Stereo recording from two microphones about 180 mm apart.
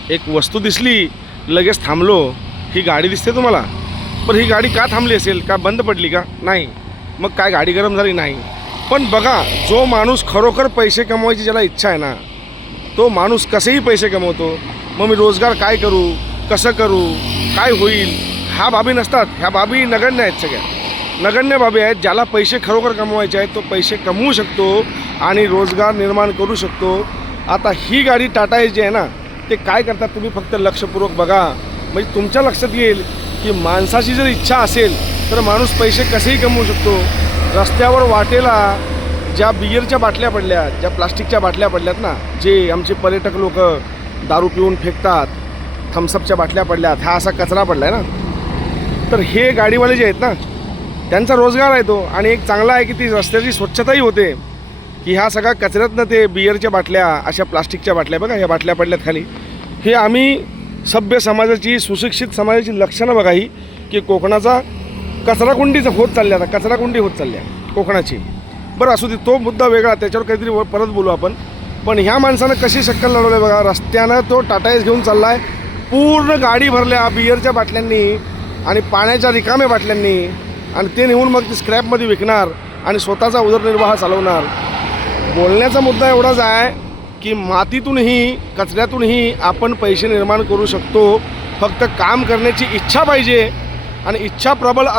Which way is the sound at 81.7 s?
10° left (ahead or behind).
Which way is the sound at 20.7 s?
55° right (ahead or behind).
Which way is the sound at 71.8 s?
5° left (ahead or behind).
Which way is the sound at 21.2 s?
10° right (ahead or behind).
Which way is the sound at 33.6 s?
Centre (ahead or behind).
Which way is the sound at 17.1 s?
40° right (ahead or behind).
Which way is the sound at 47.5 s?
5° left (ahead or behind).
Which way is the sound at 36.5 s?
45° left (ahead or behind).